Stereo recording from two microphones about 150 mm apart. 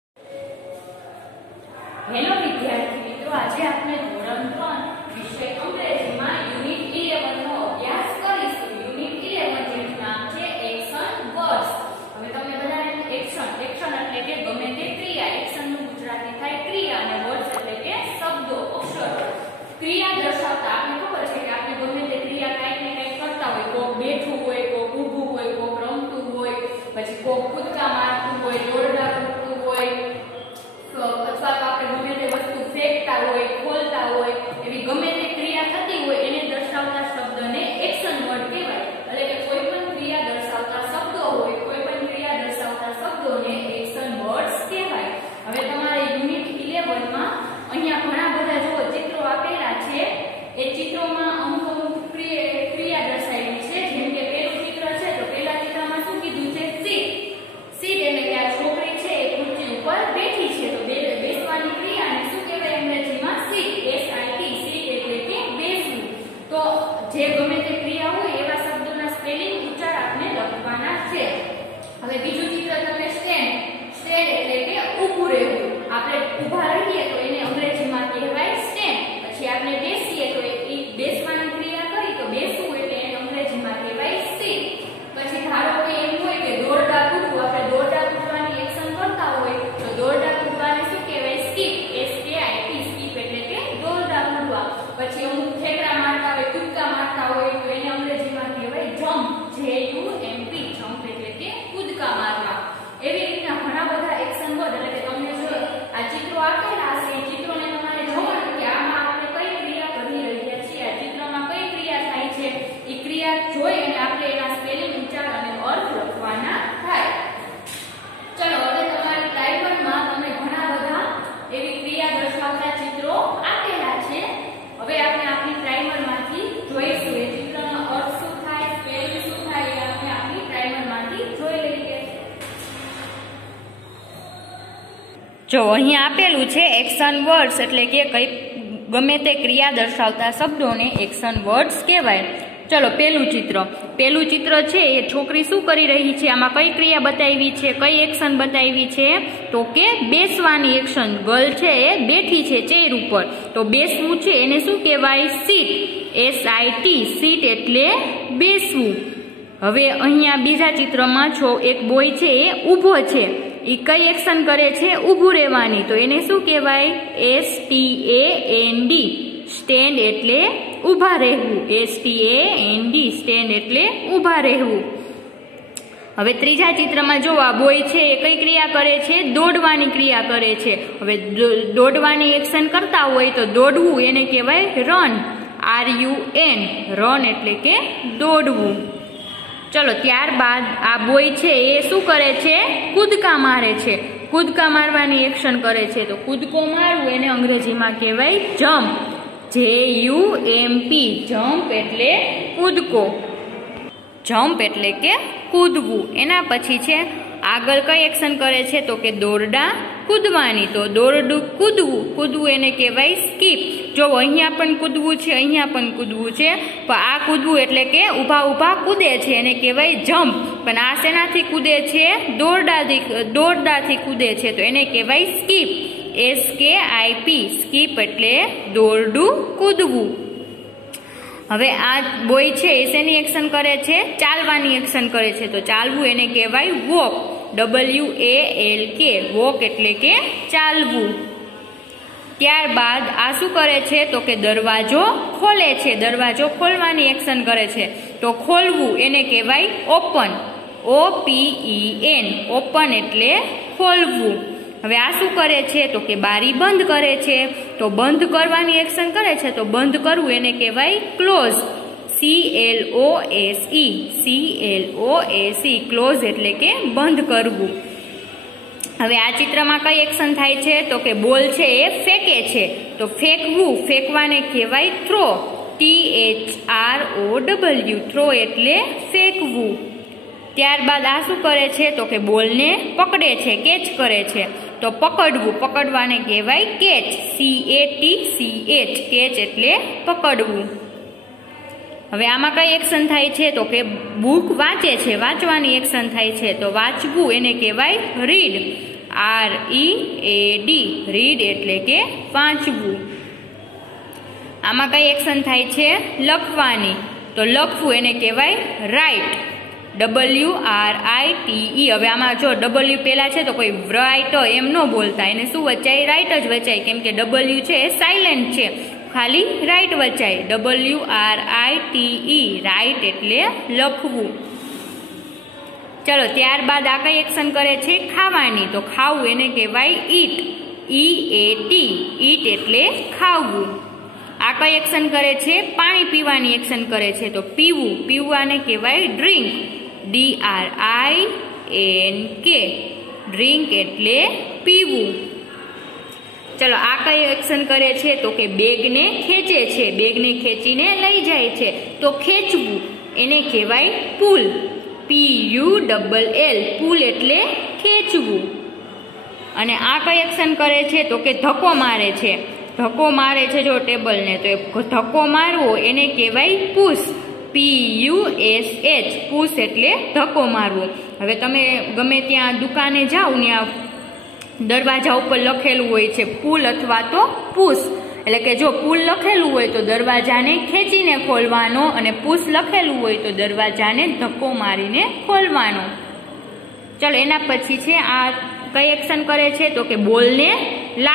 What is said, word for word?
Hello વિદ્યાર્થી મિત્રો, આજે આપણે ધોરણ ત્રણ વિષય અંગ્રેજીમાં યુનિટ eleven નો અભ્યાસ કરીશું. યુનિટ eleven જેનું નામ છે એક્શન વર્ડ્સ. હવે તમને બધાને એક્શન એક્શન એટલે કે ગમે તે ક્રિયા, એક્શન નું ગુજરાતી થાય ક્રિયા અને વર્ડ્સ એટલે કે શબ્દો, અક્ષરો. ક્રિયા દર્શાવતા આપણે ખબર છે કે આપણે ગમે તે ક્રિયા કાંઈક ને કાંઈક કરતા હોય, કોક બેઠું હોય, કોક ઊભું હોય, કોક રમતું હોય, પછી કોક કૂદકા મારતું હોય, દોરડા કૂદતું હોય, અથવા તો આપણે ગમે તે વસ્તુ ફેંકતા હોય, ખોલતા હોય, એવી ગમે તે ક્રિયા થતી હોય એને દર્શાવતા શબ્દને એક્શન વર્ડ કહેવાય. એટલે કે કોઈ પણ ક્રિયા દર્શાવતા શબ્દો હોય, કોઈ પણ ક્રિયા દર્શાવતા શબ્દોને એક્શન વર્ડ્સ કહેવાય. હવે તમારે યુનિટ eleven માં અહીંયા ઘણા બધા જો ચિત્રો આપેલા છે, એ ચિત્રોમાં અમુક અમુક ક્રિયા દર્શાવેલી છે. જેમ કે પહેલું ચિત્ર છે તો પહેલા ચિત્રમાં શું કીધું છે? સીટ. સીટ એટલે કે આ છોકરી છે એ ખુરશી ઉપર બેઠી છે, તો બેસવાની ક્રિયાને શું કહેવાય અંગ્રેજીમાં? Seat. S I T. Seat એટલે કે બેસવું. તો જે ગમે તે ક્રિયા હોય એવા શબ્દોના સ્પેલિંગ ઉચ્ચાર આપણે લખવાના છે. હવે બીજું ચિત્ર તમે સ્ટેન્ડ. સ્ટેન્ડ એટલે કે ઊભું રહેવું. આપણે ઊભા રહીએ તો એને અંગ્રેજીમાં કહેવાય સ્ટેન્ડ. પછી આપણે બેસીએ તો એ બેસવાની ક્રિયા કરી તો બેસવું એટલે એને અંગ્રેજીમાં કહેવાય સીટ. પછી ધારો કે એમ હોય કે દોરડા કૂદવું, આપણે દોરડા કૂદવાની એક્શન કરતા હોય તો દોરડા કૂદવાને શું કહેવાય? સ્કીપ. એસ કે આઈ પી. સ્કીપ એટલે કે દોરડા કૂદવા. પછી અમુક ઠેકડા મારતા હોય, કૂદકા મારતા હોય તો એને અંગ્રેજીમાં કહેવાય જમ્પ. જે યુ એમ પી. જમ્પ એટલે કે કૂદકા મારવા. એવી રીતના ઘણા બધા એક્શન વર્ડ, એટલે કે તમને જો આ ચિત્રો આપેલા હશે એ ચિત્રોને તમારે જોવાનું કે આમાં આપણે કઈ ક્રિયા કરી રહ્યા છીએ, આ ચિત્રમાં કઈ ક્રિયા થાય છે, એ ક્રિયા જોઈ અને આપણે એના સ્પેલિંગ, ઉચ્ચાર અને અર્થ લખવાના થાય. ચલો હવે તમારી ટાઈપરમાં તમે ઘણા બધા એવી ક્રિયા દર્શાવતા ચિત્રો આપેલા છે. હવે આપણે આપણી પ્રાઇમરમાંથી જોઈશું એ ચિત્રનો અર્થ શું થાય, સ્પેલિંગ શું થાય, એ આપણે આપણી પ્રાઇમરમાંથી જોઈ લઈએ. જો અહીંયા આપેલું છે એક્શન વર્ડ્સ, એટલે કે કઈ ગમે તે ક્રિયા દર્શાવતા શબ્દોને એક્શન વર્ડ્સ કહેવાય. ચલો પહેલું ચિત્ર. પહેલું ચિત્ર છે એ છોકરી શું કરી રહી છે, આમાં કઈ ક્રિયા બતાવી છે, કઈ એક્શન બતાવી છે તો કે બેસવાની એક્શન. ગર્લ છે એ બેઠી છે ચેર ઉપર, તો બેસવું છે એને શું કહેવાય? Seat. S I T. Seat એટલે બેસવું. હવે અહીંયા બીજા ચિત્રમાં છો એક બોય છે એ ઊભો છે, એ કઈ એક્શન કરે છે? ઊભું રહેવાની, તો એને શું કહેવાય? S T A N D. Stand એટલે ઊભા રહેવું. S T A N D. Stand એટલે ઊભા રહેવું. હવે ત્રીજા ચિત્રમાં જો આ બોય છે એ કઈ ક્રિયા કરે છે? દોડવાની ક્રિયા કરે છે. હવે દોડવાની એક્શન કરતા હોય તો દોડવું એને કહેવાય run. Are U N. Run એટલે કે દોડવું. ચલો ત્યારબાદ આ બોય છે એ શું કરે છે? કૂદકા મારે છે. કૂદકા મારવાની એક્શન કરે છે, તો કૂદકો મારવું એને અંગ્રેજીમાં કહેવાય જમ્પ. જે યુ એમ પી. જમ્પ એટલે કૂદકો. જમ્પ એટલે કે કૂદવું. એના પછી છે આગળ કઈ એક્શન કરે છે તો કે દોરડા કૂદવાની. તો દોરડું કૂદવું, કૂદવું એને કહેવાય સ્કીપ. જો અહીંયા પણ કૂદવું છે, અહીંયા પણ કૂદવું છે, પણ આ કૂદવું એટલે કે ઊભા ઊભા કૂદે છે એને કહેવાય જમ્પ. પણ આ શેનાથી કૂદે છે? દોરડાથી દોરડાથી કૂદે છે તો એને કહેવાય સ્કીપ. એસ કે આઈ પી, સ્કીપ એટલે દોરડું કૂદવું. હવે આ બોય છે એ શેની એક્શન કરે છે? ચાલવાની એક્શન કરે છે. તો ચાલવું એને કહેવાય walk. W A L K, walk એટલે કે ચાલવું. ત્યારબાદ આ શું કરે છે તો કે દરવાજો ખોલે છે. દરવાજો ખોલવાની એક્શન કરે છે. તો ખોલવું એને કહેવાય ઓપન. ઓ પી ઈ એન, ઓપન એટલે ખોલવું. હવે આ શું કરે છે તો કે બારી બંધ કરે છે. તો બંધ કરવાની એક્શન કરે છે. તો બંધ કરવું એને કહેવાય close. C L O S ઈ, સી એલ ઓ એસ ઈ, ક્લોઝ એટલે કે બંધ કરવું. હવે આ ચિત્રમાં કઈ એક્શન થાય છે તો કે બોલ છે એ ફેંકે છે. તો ફેંકવું, ફેંકવાને કહેવાય throw. T H R O W, throw એટલે ફેંકવું. ત્યારબાદ આ શું કરે છે તો કે બોલને પકડે છે, કેચ કરે છે. તો પકડવું, પકડવાને કહેવાય કેચ. સી એ ટી સી એચ, કેચ એટલે પકડવું. હવે આમાં કઈ એક્શન થાય છે તો કે બુક વાંચે છે, વાંચવાની એક્શન થાય છે. તો વાંચવું એને કહેવાય રીડ. આર ઈ એ ડી, રીડ એટલે કે વાંચવું. આમાં કઈ એક્શન થાય છે? લખવાની. તો લખવું એને કહેવાય right. W R I T ઈ. હવે આમાં જો ડબલ્યુ પેલા છે તો કોઈ રાઇટ એમ ન બોલતા, એને શું વચાય? રાઇટ જ વચાય, કેમ કે ડબલ્યુ છે એ સાયલેન્ટ છે, ખાલી right વચાય. W R I T E, right એટલે લખવું. ચલો ત્યારબાદ આ કઈ એક્શન કરે છે? ખાવાની. તો ખાવું એને કહેવાય ઈટ. ઈ એ ટી, ઈટ એટલે ખાવું. આ કઈ એક્શન કરે છે? પાણી પીવાની એક્શન કરે છે. તો પીવું, પીવાને કહેવાય drink. D R I N કે, ડ્રિંક એટલે પીવું. ચલો આ કઈ એક્શન કરે છે તો કે બેગને ખેંચે છે, બેગને ખેંચીને લઈ જાય છે. તો ખેંચવું એને કહેવાય પુલ. પી યુ ડબલ એલ, પુલ એટલે ખેંચવું. અને આ કઈ એક્શન કરે છે તો કે ધક્કો મારે છે. ધક્કો મારે છે જો ટેબલને, તો એ ધક્કો મારવો એને કહેવાય push. P U S H, push એટલે ધક્કો મારવો. હવે તમે ગમે ત્યાં દુકાને જાઓ, ત્યાં દરવાજા ઉપર લખેલું હોય છે પુલ અથવા તો પુશ. એટલે કે જો પુલ લખેલું હોય તો દરવાજાને ખેંચીને ખોલવાનો, અને પુશ લખેલું હોય તો દરવાજાને ધક્કો મારીને ખોલવાનો. ચલો એના પછી છે આ કઈ એક્શન કરે છે તો કે બોલને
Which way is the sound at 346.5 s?
15° right (ahead or behind).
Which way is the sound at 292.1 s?
5° right (ahead or behind).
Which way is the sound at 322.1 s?
10° right (ahead or behind).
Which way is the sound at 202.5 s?
10° right (ahead or behind).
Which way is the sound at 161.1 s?
10° right (ahead or behind).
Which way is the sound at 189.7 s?
10° right (ahead or behind).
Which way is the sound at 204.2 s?
10° right (ahead or behind).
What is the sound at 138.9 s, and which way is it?
A woman's voice, 20° right (ahead or behind).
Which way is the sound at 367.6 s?
60° right (ahead or behind).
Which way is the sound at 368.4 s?
10° right (ahead or behind).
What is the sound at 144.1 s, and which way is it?
A woman's voice, 10° right (ahead or behind).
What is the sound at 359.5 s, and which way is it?
A woman's voice, 10° right (ahead or behind).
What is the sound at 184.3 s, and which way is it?
A woman's voice, 15° right (ahead or behind).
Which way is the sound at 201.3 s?
45° right (ahead or behind).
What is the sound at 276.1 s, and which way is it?
A woman's voice, 10° right (ahead or behind).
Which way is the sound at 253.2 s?
15° right (ahead or behind).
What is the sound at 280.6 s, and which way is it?
A woman's voice, 10° right (ahead or behind).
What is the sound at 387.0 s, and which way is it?
A man's voice, 10° right (ahead or behind).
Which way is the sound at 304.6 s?
10° right (ahead or behind).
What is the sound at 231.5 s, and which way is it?
A woman's voice, 10° right (ahead or behind).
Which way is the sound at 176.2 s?
10° right (ahead or behind).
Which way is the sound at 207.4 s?
5° right (ahead or behind).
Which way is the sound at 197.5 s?
15° right (ahead or behind).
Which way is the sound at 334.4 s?
10° right (ahead or behind).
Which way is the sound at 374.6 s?
10° right (ahead or behind).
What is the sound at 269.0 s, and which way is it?
A woman's voice, 10° right (ahead or behind).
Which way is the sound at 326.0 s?
10° right (ahead or behind).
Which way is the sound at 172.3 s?
15° right (ahead or behind).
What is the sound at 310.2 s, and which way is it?
A woman's voice, 10° right (ahead or behind).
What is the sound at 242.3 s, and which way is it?
A woman's voice, 10° right (ahead or behind).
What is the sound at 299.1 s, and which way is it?
A woman's voice, 10° right (ahead or behind).